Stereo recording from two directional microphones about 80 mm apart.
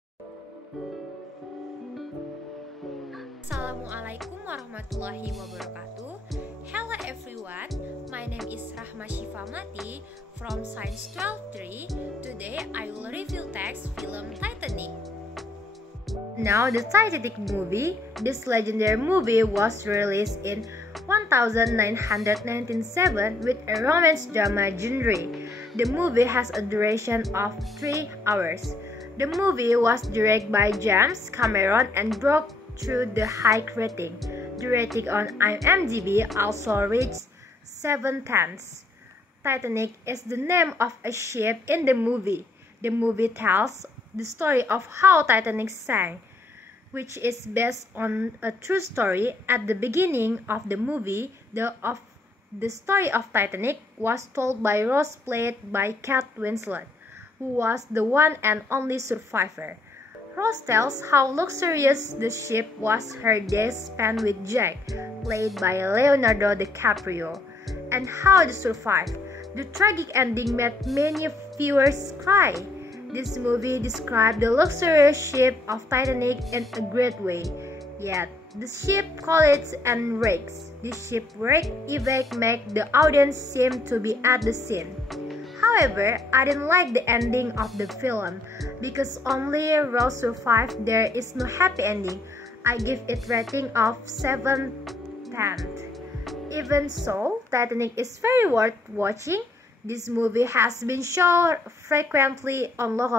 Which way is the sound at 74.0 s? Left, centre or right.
Right.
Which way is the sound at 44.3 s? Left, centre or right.
Right.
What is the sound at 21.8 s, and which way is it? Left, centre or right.
A woman's voice, right.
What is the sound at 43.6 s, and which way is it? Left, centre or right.
A woman's voice, right.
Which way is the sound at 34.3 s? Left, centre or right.
Right.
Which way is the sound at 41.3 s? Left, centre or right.
Right.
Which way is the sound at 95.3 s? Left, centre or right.
Right.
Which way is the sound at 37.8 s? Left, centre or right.
Right.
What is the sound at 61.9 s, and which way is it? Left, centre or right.
A woman's voice, right.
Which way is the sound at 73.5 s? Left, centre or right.
Right.